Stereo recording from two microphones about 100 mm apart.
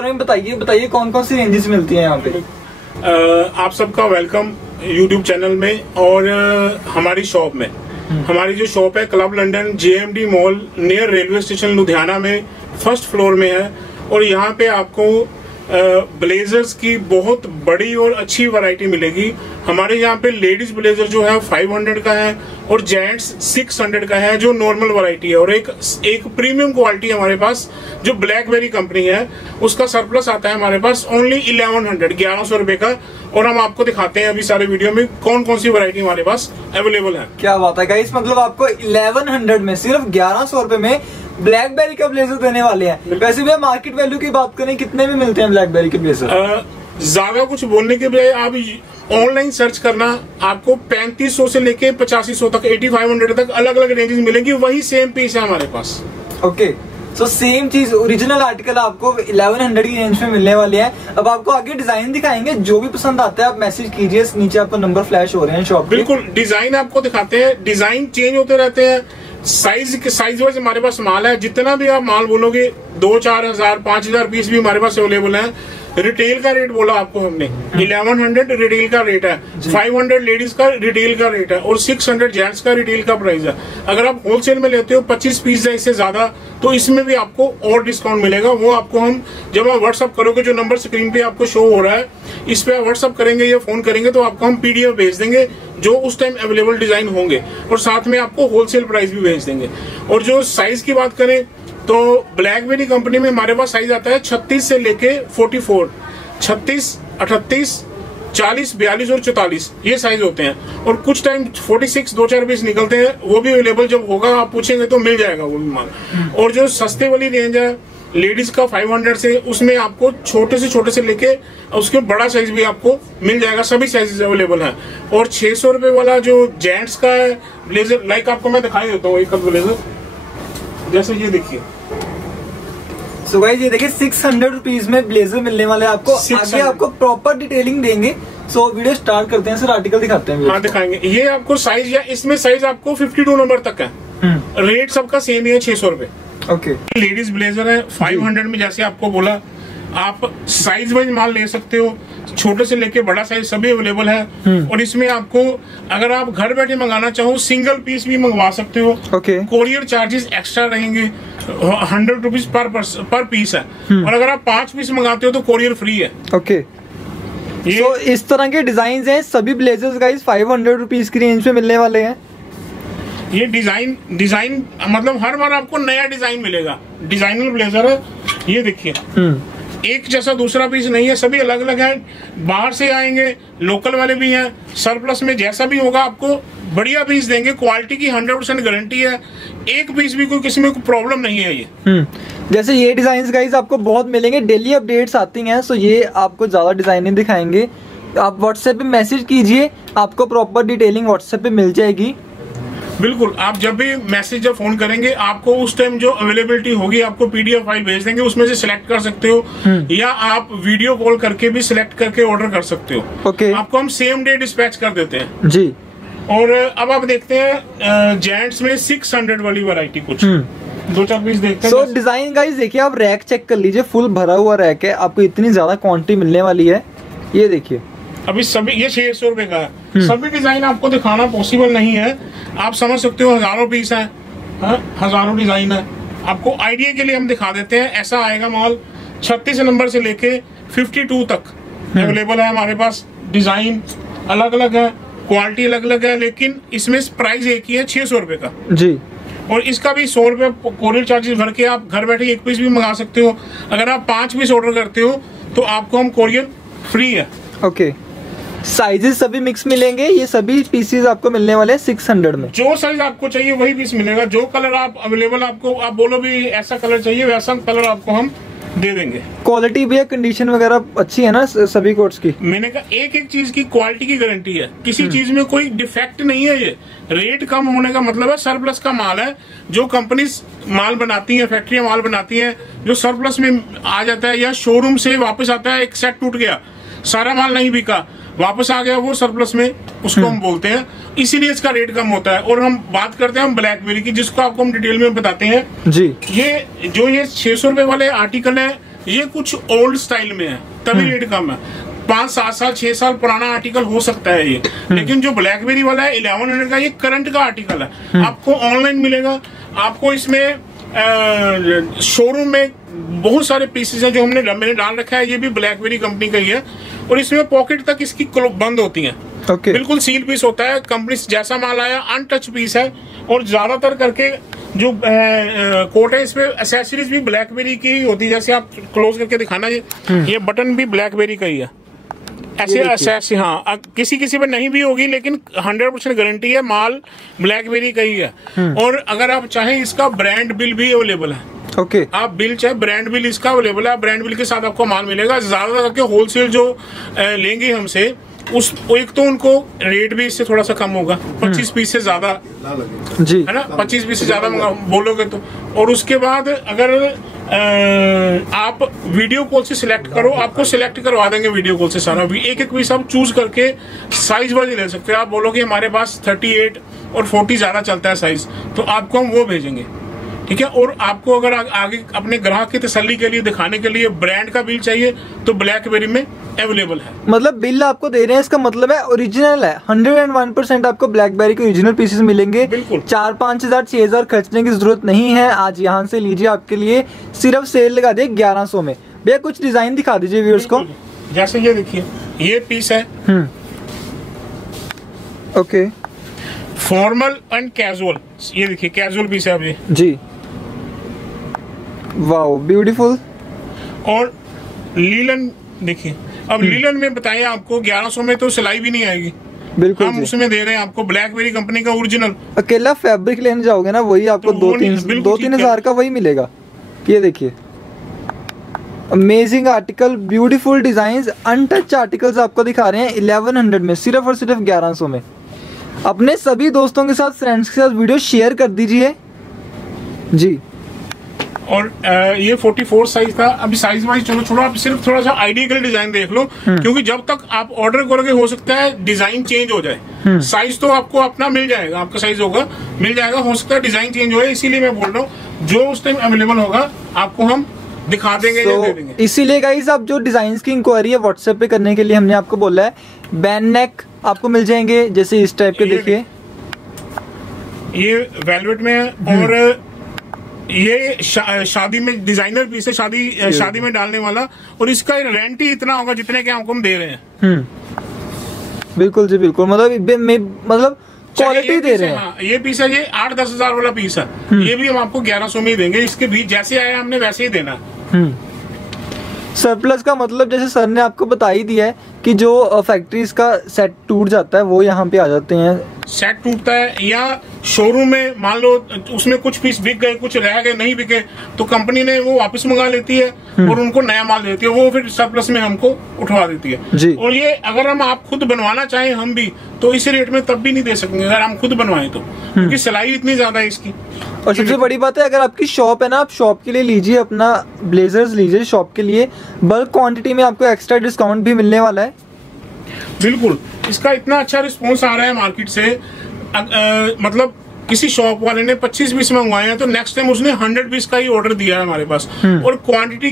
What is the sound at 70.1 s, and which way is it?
A man's voice, 5° right (ahead or behind).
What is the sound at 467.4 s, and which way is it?
Speech, centre (ahead or behind).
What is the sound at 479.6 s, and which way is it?
A man's voice, 10° left (ahead or behind).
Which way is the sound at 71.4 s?
5° right (ahead or behind).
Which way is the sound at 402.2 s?
Centre (ahead or behind).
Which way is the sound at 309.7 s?
5° left (ahead or behind).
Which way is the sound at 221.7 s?
5° left (ahead or behind).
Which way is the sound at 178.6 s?
15° left (ahead or behind).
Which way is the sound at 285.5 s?
5° left (ahead or behind).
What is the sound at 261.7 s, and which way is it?
Speech, centre (ahead or behind).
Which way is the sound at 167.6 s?
Centre (ahead or behind).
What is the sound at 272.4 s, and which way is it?
Speech, 20° right (ahead or behind).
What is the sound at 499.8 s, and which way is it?
A man's voice, 5° left (ahead or behind).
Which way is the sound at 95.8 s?
5° right (ahead or behind).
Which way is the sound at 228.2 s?
10° right (ahead or behind).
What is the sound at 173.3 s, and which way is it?
A man's voice, centre (ahead or behind).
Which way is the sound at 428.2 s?
Centre (ahead or behind).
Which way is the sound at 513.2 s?
25° left (ahead or behind).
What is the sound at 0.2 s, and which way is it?
Speech, 10° left (ahead or behind).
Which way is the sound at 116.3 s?
Centre (ahead or behind).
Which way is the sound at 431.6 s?
5° left (ahead or behind).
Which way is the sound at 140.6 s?
5° right (ahead or behind).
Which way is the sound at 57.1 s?
10° left (ahead or behind).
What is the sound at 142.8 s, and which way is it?
Speech, 5° right (ahead or behind).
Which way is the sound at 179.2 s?
5° left (ahead or behind).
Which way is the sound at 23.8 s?
5° right (ahead or behind).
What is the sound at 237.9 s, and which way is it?
Speech, centre (ahead or behind).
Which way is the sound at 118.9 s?
Centre (ahead or behind).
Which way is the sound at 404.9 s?
Centre (ahead or behind).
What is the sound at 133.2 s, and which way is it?
A woman's voice, 15° left (ahead or behind).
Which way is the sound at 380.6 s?
Centre (ahead or behind).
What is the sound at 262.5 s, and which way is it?
Speech, 15° right (ahead or behind).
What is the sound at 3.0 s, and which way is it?
A man's voice, 5° right (ahead or behind).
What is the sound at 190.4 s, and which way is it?
Speech, centre (ahead or behind).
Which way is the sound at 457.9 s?
15° left (ahead or behind).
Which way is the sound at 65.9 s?
5° right (ahead or behind).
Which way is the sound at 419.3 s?
Centre (ahead or behind).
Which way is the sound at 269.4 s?
5° left (ahead or behind).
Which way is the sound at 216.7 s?
Centre (ahead or behind).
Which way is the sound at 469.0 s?
Centre (ahead or behind).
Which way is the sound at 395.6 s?
Centre (ahead or behind).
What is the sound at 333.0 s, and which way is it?
Speech, 10° right (ahead or behind).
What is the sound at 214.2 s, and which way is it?
Speech, 5° left (ahead or behind).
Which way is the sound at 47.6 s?
5° right (ahead or behind).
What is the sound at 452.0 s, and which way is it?
Speech, centre (ahead or behind).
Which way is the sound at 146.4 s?
15° left (ahead or behind).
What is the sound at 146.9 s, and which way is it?
A man's voice, centre (ahead or behind).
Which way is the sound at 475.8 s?
10° left (ahead or behind).